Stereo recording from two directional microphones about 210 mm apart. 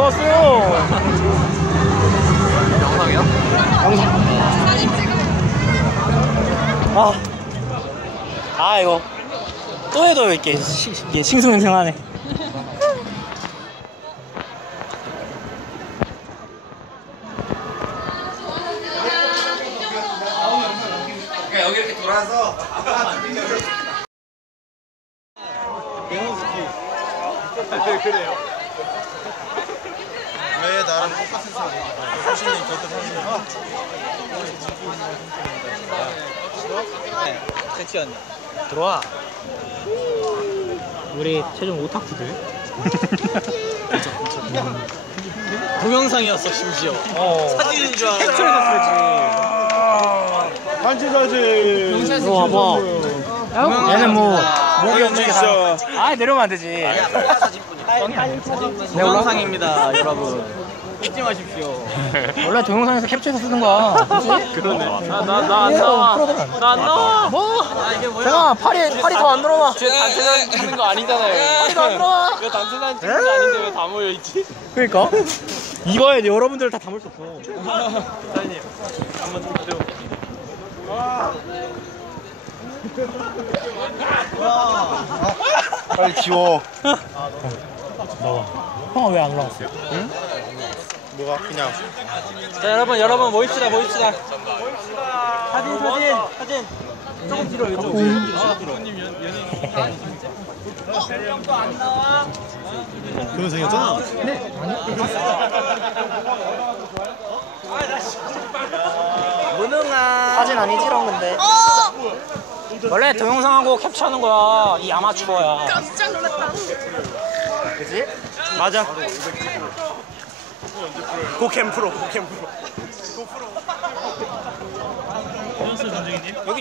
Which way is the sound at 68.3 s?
10° left (ahead or behind).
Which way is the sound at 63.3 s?
15° left (ahead or behind).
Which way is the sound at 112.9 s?
20° right (ahead or behind).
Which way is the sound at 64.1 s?
15° right (ahead or behind).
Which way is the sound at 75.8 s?
Centre (ahead or behind).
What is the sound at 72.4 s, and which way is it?
Speech, 20° right (ahead or behind).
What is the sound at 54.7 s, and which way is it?
A man's voice, 45° left (ahead or behind).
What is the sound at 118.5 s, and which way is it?
Speech, 10° right (ahead or behind).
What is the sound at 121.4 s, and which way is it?
Speech, 15° right (ahead or behind).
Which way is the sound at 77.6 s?
25° left (ahead or behind).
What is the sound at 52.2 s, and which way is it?
Speech, 5° right (ahead or behind).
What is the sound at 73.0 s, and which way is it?
Speech, 10° right (ahead or behind).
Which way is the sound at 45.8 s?
20° left (ahead or behind).